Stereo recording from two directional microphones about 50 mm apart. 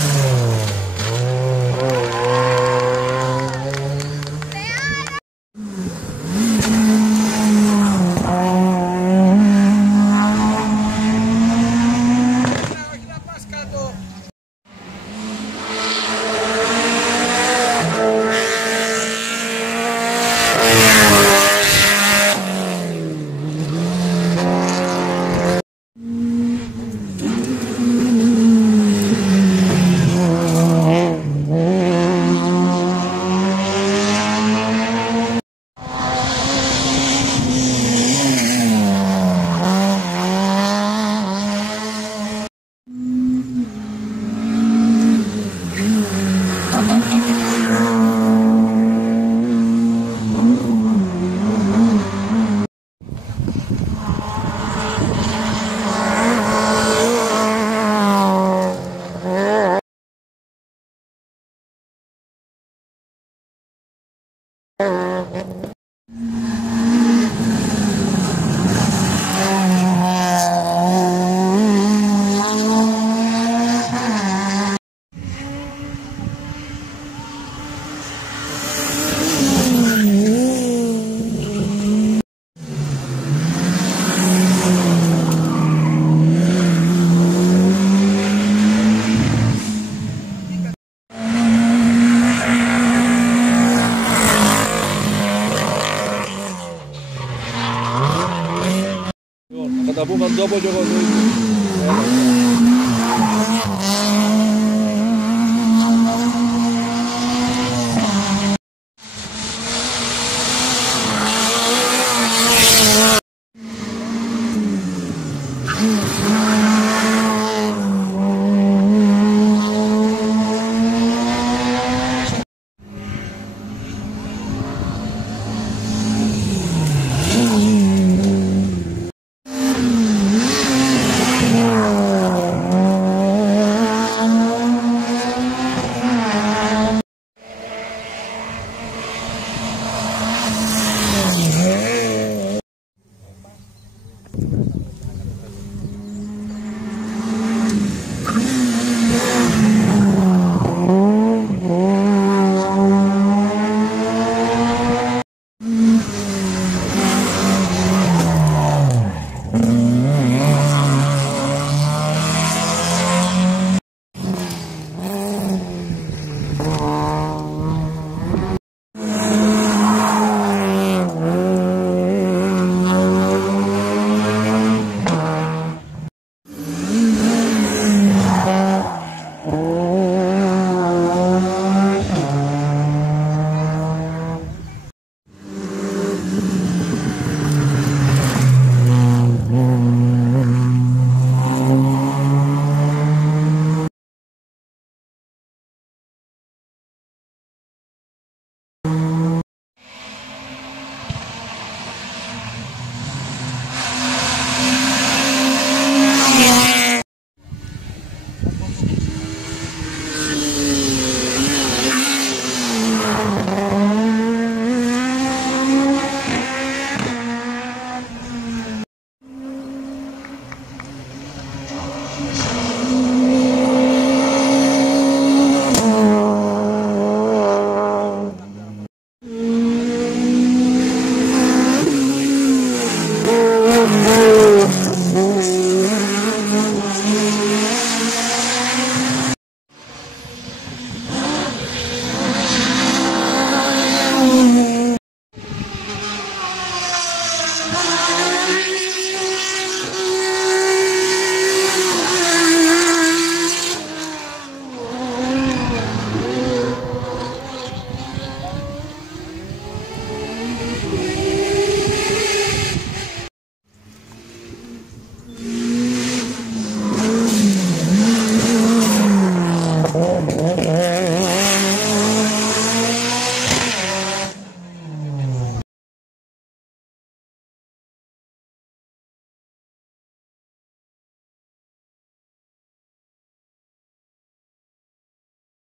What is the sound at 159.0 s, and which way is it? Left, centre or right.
Vehicle, left.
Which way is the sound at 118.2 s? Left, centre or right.
Left.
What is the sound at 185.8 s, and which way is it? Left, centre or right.
Vehicle, centre.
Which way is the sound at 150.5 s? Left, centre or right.
Left.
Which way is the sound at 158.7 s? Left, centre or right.
Centre.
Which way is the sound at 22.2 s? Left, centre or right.
Right.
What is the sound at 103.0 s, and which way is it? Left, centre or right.
Vehicle, right.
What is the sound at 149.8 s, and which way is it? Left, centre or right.
Vehicle, centre.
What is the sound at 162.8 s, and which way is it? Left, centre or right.
Music, centre.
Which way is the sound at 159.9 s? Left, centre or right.
Left.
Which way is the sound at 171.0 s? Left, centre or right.
Left.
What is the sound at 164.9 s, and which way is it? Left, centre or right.
Vehicle, left.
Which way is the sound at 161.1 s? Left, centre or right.
Left.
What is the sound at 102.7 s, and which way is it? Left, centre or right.
Vehicle, centre.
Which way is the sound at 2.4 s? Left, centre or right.
Centre.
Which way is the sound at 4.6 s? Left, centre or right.
Centre.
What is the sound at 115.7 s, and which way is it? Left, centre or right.
Vehicle, centre.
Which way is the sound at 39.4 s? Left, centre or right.
Left.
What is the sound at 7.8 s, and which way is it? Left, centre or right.
Vehicle, left.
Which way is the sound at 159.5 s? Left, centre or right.
Left.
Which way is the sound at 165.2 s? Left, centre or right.
Left.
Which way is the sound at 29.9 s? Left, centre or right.
Centre.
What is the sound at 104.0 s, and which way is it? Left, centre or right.
Vehicle, left.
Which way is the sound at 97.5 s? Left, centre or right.
Centre.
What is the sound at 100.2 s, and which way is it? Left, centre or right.
Speech, centre.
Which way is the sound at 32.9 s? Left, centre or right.
Left.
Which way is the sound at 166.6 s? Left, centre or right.
Left.